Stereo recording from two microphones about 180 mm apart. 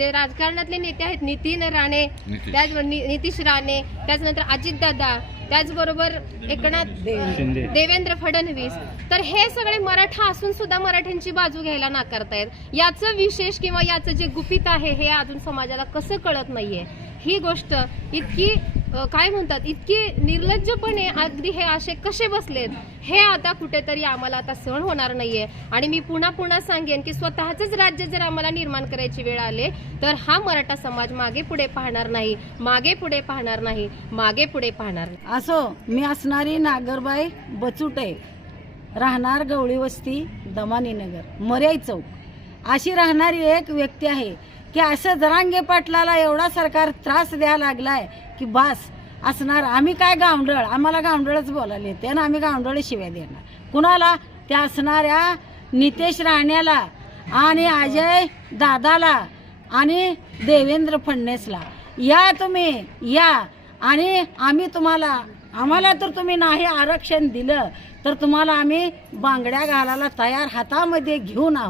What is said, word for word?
राजकारणातले नेते आहेत नितीन राणे, त्याच नितीश राणे, त्याचनंतर अजितदादा, त्याचबरोबर एकनाथ देवेंद्र फडणवीस. तर हे सगळे मराठा असून सुद्धा मराठ्यांची बाजू घ्यायला नाकारतायत. याचं विशेष किंवा याचं जे गुपित आहे हे अजून समाजाला कसं कळत नाहीये. ही गोष्ट इतकी काय म्हणतात इतकी निर्लज्जपणे अगदी हे असे कसे बसलेत हे आता कुठेतरी आम्हाला आता सहन होणार नाहीये. आणि मी पुन्हा पुन्हा सांगेन की स्वतःच राज्य जर आम्हाला निर्माण करायची वेळ आले तर हा मराठा समाज मागे पुढे पाहणार नाही, मागे पुढे पाहणार नाही, मागे पुढे पाहणार नाही. असो, मी असणारी नागरबाई बचुटे, राहणार गवळी वस्ती, दमानीनगर, मर्याई चौक अशी राहणारी एक व्यक्ती आहे की असं जरांगे पाटलाला एवढा सरकार त्रास द्यायला लागलाय की बास असणार. आम्ही काय गावंडळ, आम्हाला गावंडळच बोलायला येते आणि आम्ही गावंडळ शिव्या देणार कुणाला? त्या असणाऱ्या नितेश राणेला आणि अजय दादाला आणि देवेंद्र फडणवीसला. या तुम्ही या आणि आम्ही तुम्हाला आम्हाला तर तुम्ही नाही आरक्षण दिलं तर तुम्हाला आम्ही बांगड्या घालायला तयार हातामध्ये घेऊन आहोत.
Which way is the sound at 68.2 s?
5° left (ahead or behind).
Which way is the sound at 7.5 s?
Centre (ahead or behind).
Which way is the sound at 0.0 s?
5° left (ahead or behind).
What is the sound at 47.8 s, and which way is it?
A woman's voice, centre (ahead or behind).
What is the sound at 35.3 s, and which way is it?
A woman's voice, centre (ahead or behind).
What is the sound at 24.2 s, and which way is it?
A woman's voice, 10° left (ahead or behind).